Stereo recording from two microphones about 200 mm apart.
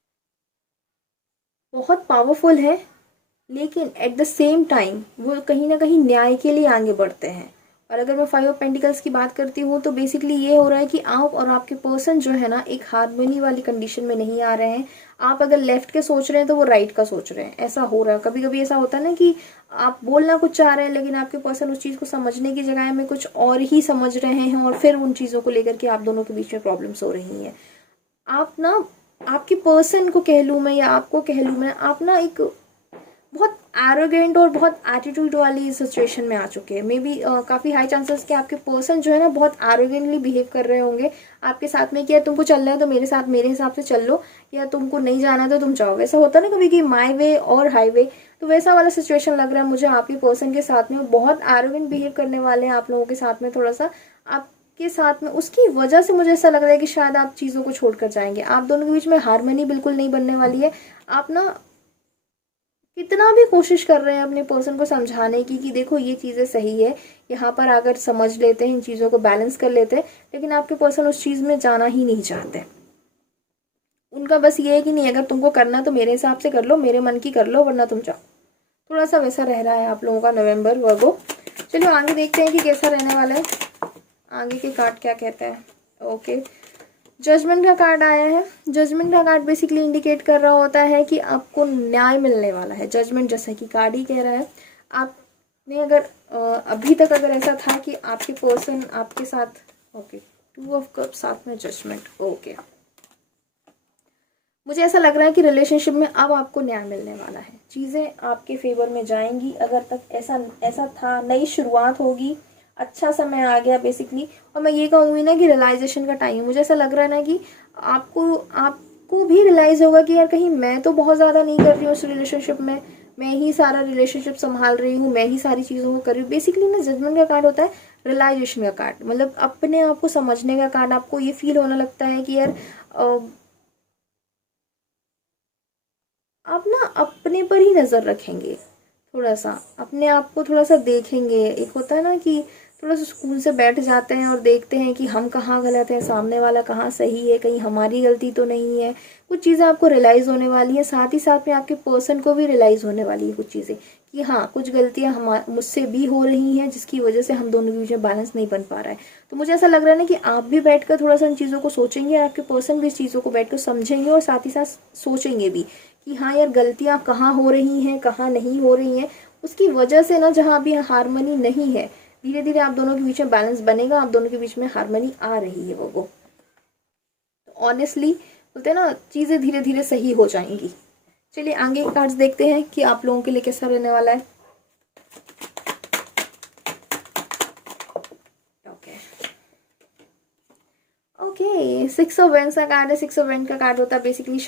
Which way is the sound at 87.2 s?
50° left (ahead or behind).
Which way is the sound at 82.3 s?
30° left (ahead or behind).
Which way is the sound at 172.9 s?
50° left (ahead or behind).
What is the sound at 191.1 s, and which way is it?
Speech, 55° left (ahead or behind).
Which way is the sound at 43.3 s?
50° left (ahead or behind).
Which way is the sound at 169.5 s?
50° left (ahead or behind).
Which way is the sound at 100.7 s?
50° left (ahead or behind).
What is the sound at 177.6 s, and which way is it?
Speech, 45° left (ahead or behind).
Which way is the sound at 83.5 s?
30° left (ahead or behind).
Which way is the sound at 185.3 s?
30° left (ahead or behind).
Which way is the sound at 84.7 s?
55° left (ahead or behind).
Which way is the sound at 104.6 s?
50° left (ahead or behind).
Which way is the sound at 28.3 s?
50° left (ahead or behind).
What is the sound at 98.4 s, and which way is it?
A woman's voice, 55° left (ahead or behind).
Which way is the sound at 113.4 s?
55° left (ahead or behind).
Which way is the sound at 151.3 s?
50° left (ahead or behind).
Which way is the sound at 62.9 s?
50° left (ahead or behind).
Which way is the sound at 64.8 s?
50° left (ahead or behind).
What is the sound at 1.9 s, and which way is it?
Speech, 50° left (ahead or behind).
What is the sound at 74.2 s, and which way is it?
Speech, 45° left (ahead or behind).